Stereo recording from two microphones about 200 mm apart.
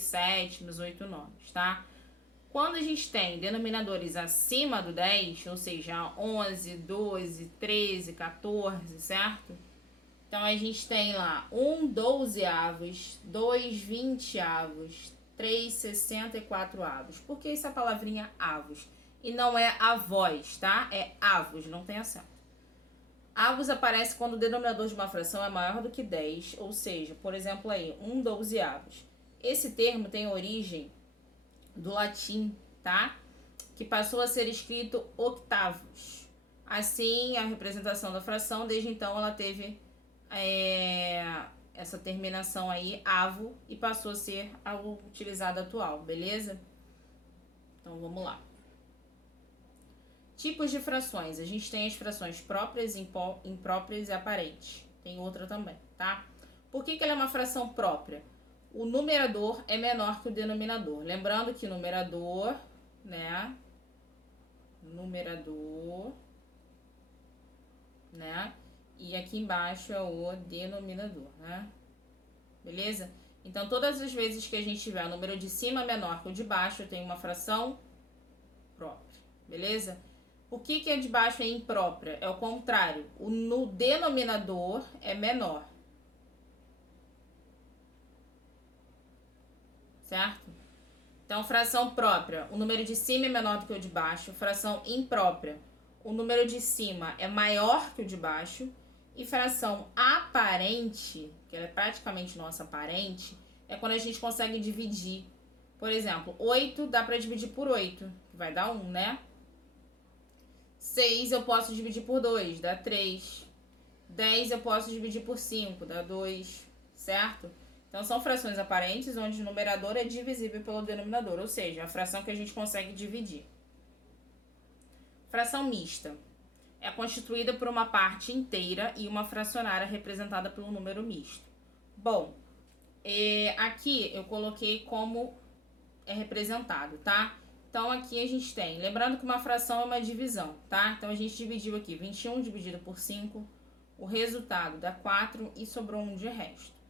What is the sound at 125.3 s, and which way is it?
Speech, 10° left (ahead or behind).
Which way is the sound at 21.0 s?
10° left (ahead or behind).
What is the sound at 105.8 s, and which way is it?
Speech, 15° left (ahead or behind).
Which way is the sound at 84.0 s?
15° left (ahead or behind).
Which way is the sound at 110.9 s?
15° left (ahead or behind).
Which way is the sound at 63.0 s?
20° left (ahead or behind).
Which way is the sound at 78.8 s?
15° left (ahead or behind).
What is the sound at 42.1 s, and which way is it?
A woman's voice, 15° left (ahead or behind).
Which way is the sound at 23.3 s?
15° left (ahead or behind).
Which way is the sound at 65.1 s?
20° left (ahead or behind).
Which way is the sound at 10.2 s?
25° left (ahead or behind).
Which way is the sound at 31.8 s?
15° left (ahead or behind).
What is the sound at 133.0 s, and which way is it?
A woman's voice, 10° left (ahead or behind).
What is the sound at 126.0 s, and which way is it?
A woman's voice, 10° left (ahead or behind).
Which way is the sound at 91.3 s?
15° left (ahead or behind).